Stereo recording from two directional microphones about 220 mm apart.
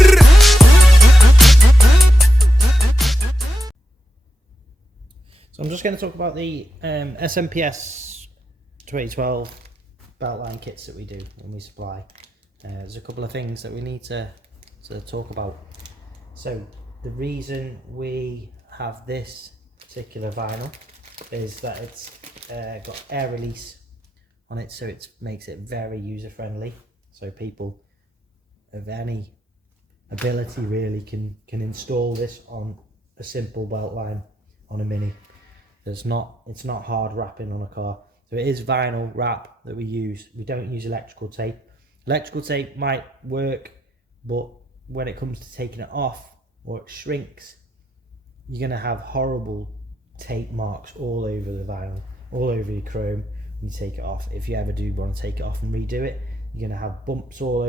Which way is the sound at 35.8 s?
45° right (ahead or behind).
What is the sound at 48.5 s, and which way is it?
Speech, 45° right (ahead or behind).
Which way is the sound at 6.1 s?
50° right (ahead or behind).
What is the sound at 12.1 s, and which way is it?
Typing, 25° right (ahead or behind).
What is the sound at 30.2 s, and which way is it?
Speech, 50° right (ahead or behind).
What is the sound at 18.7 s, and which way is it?
Speech, 50° right (ahead or behind).